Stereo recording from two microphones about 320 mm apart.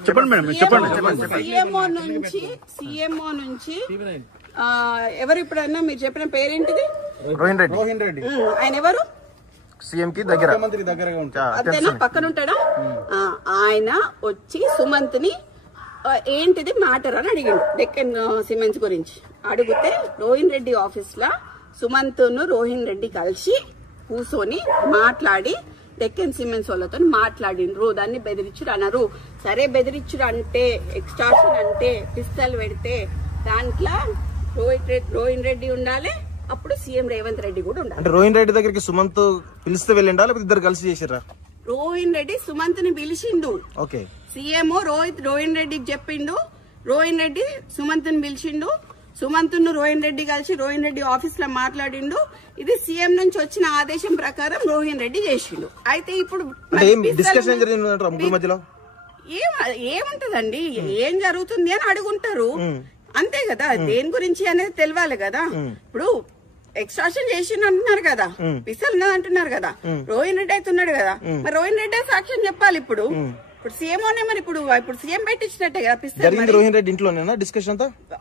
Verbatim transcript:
చెప్పండి మేడం చెప్పండి సీఎంఓ నుంచి సీఎంఓ నుంచి ఎవరు ఇప్పుడన్నా మీరు చెప్పిన పేరేంటిది రోహిన్ రెడ్డి రోహిన్ రెడ్డి ఆయన ఎవరు సీఎం కి దగ్గర ముఖ్యమంత్రి దగ్గరగా ఉంటాడు అదేనా పక్కన ఉంటాడా ఆయన వచ్చి సుమంత్ ని ఏంటిది మ్యాటర్ అని అడిగిండు డెక్కన్ సిమెంట్స్ గురించి అడిగితే రోహిన్ రెడ్డి ఆఫీస్ లా సుమంత్ ను రోహిన్ రెడ్డి కలిసి కూర్చొని మాట్లాడి డెక్కన్ సిమెంట్స్ వాళ్ళతో మాట్లాడిండ్రు దాన్ని బెదిరించుడు అన్నారు సరే బెదిరించుడు అంటే ఎక్స్టార్షన్ అంటే పిస్తల్ పెడితే దాంట్లో రోహిత్ రెడ్డి రోహిన్ రెడ్డి ఉండాలి అప్పుడు సీఎం రేవంత్ రెడ్డి కూడా ఉండాలి అంటే రోహిన్ రెడ్డి దగ్గరికి సుమంత్ పిలిస్తే వెళ్ళిండా లేకపోతే ఇద్దరు కలిసి చేసిరా రోహిన్ రెడ్డి సుమంత్ ని పిలిచిండు ఓకే సీఎం రోహిత్ రోహిన్ రెడ్డికి చెప్పిండు రోహిన్ రెడ్డి సుమంత్ ని పిలిచిండు సుమంత్ ను రోహిన్ రెడ్డి కలిసి రోహిన్ రెడ్డి ఆఫీస్ లో మాట్లాడిండు ఇది సీఎం నుంచి వచ్చిన ఆదేశం ప్రకారం రోహిన్ రెడ్డి చేసిండు అయితే ఇప్పుడు ఏముంటదండి ఏం జరుగుతుంది అని అడుగుంటారు అంతే కదా దేని గురించి అనేది తెలియాలి కదా ఇప్పుడు ఎక్స్ట్రాక్షన్ చేసిండు అంటున్నారు కదా పిసల్ ఉన్నది అంటున్నారు కదా రోహిన్ రెడ్డి అయితే ఉన్నాడు కదా మరి రోహిన్ రెడ్డి సాక్ష్యం చెప్పాలి ఇప్పుడు ఇప్పుడు సీఎం మరి ఇప్పుడు ఇప్పుడు సీఎం పెట్టించినట్టే కదా పిస్తల్ రోహిన్ రెడ్డి ఇంట్లోనేనా డిస్కషన్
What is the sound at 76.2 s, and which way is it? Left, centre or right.
A man's voice, left.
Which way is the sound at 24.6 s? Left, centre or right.
Centre.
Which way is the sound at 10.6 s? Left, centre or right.
Right.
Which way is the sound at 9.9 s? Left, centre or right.
Centre.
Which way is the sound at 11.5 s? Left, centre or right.
Centre.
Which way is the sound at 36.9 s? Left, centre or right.
Right.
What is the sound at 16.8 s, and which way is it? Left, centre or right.
Speech, centre.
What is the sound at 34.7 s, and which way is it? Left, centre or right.
Speech, centre.